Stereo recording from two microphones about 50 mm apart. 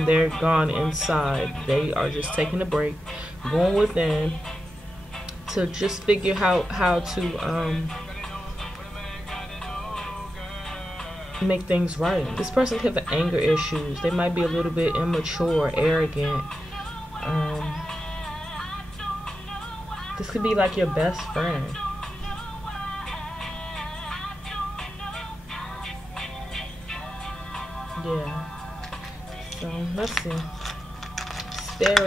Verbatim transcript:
They're gone inside. They are just taking a break, going within to just figure out how to um, make things right. This person could have anger issues. They might be a little bit immature, arrogant. Um, this could be like your best friend. Yeah. So let's see. Spirit.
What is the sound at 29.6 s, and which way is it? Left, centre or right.
Speech, centre.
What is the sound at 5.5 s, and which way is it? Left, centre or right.
Speech, centre.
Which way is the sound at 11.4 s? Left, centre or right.
Centre.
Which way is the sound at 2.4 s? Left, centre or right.
Centre.